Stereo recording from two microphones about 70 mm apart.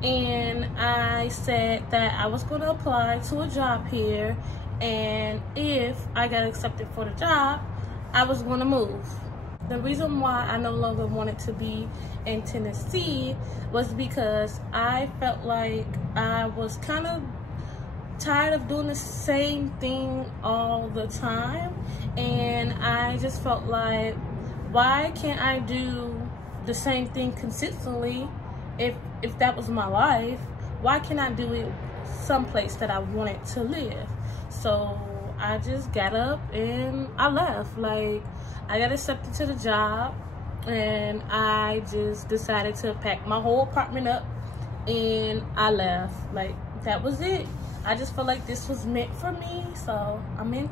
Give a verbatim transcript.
and I said that I was going to apply to a job here, and if I got accepted for the job, I was going to move. The reason why I no longer wanted to be in Tennessee was because I felt like I was kind of tired of doing the same thing all the time, and I just felt like, why can't I do the same thing consistently? If if that was my life, why can't I do it someplace that I wanted to live? So I just got up and I left. Like, I got accepted to the job, and I just decided to pack my whole apartment up and I left. Like, that was it. I just felt like this was meant for me, so I'm in.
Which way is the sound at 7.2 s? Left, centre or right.
Right.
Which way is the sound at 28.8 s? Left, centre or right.
Right.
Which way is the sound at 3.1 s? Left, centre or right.
Right.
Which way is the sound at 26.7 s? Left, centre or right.
Right.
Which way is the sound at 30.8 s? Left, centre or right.
Right.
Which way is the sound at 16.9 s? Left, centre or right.
Right.